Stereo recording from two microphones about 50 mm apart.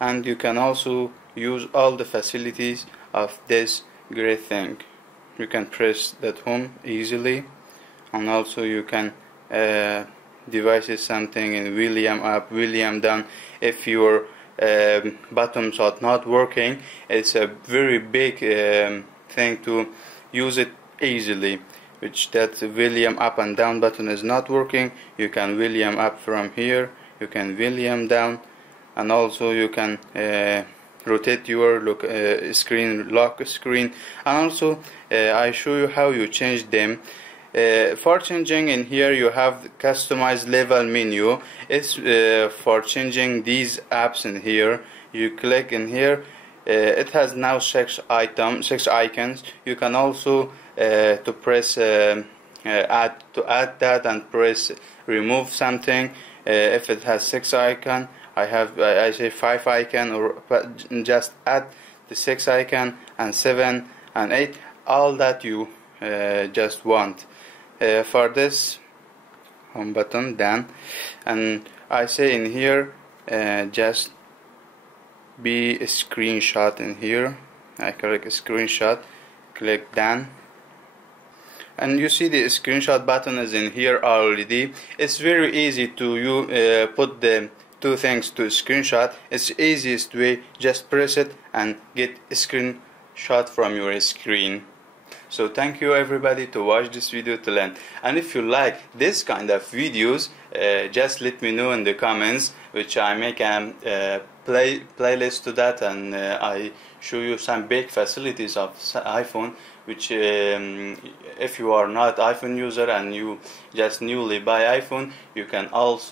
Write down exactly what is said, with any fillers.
and you can also use all the facilities of this great thing. You can press that home easily, and also you can uh, devices something in William up, William down. If your uh, buttons are not working, it's a very big um, thing to use it easily. Which that William up and down button is not working, you can William up from here, you can William down, and also you can uh, rotate your look, uh, screen, lock screen, and also uh, I show you how you change them. Uh, for changing in here you have customized level menu. It's uh, for changing these apps in here. You click in here, uh, it has now six items, six icons. You can also uh, to press uh, uh, add to add that and press remove something. Uh, if it has six icon, I have I, I say five icon, or just add the six icon and seven and eight, all that you uh, just want. Uh, for this home button done, and I say in here uh, just be a screenshot in here. I click a screenshot, click done, and you see the screenshot button is in here already. It's very easy to you uh, put the two things to screenshot. It's the easiest way, just press it and get a screenshot from your screen. So thank you everybody to watch this video till end, and if you like this kind of videos, uh, just let me know in the comments, which I make a uh, play playlist to that, and uh, I show you some big facilities of iPhone, which um, if you are not iPhone user and you just newly buy iPhone, you can also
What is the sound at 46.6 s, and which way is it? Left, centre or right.
Speech, right.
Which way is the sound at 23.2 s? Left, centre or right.
Right.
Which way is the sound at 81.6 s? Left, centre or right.
Right.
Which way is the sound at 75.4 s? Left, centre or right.
Right.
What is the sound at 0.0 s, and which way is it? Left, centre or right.
Speech, right.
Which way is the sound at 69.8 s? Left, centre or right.
Right.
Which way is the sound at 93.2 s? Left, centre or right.
Centre.